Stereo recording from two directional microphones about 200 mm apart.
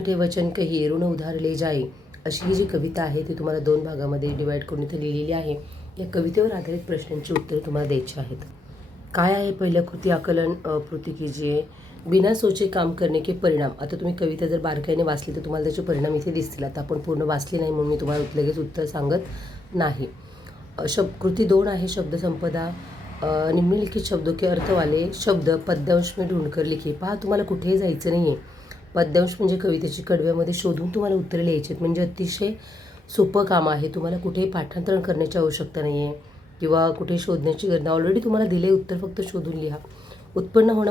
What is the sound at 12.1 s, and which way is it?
Speech, 20° right (ahead or behind).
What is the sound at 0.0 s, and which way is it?
Speech, 20° right (ahead or behind).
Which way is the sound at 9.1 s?
15° right (ahead or behind).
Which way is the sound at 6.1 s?
20° right (ahead or behind).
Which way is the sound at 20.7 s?
20° right (ahead or behind).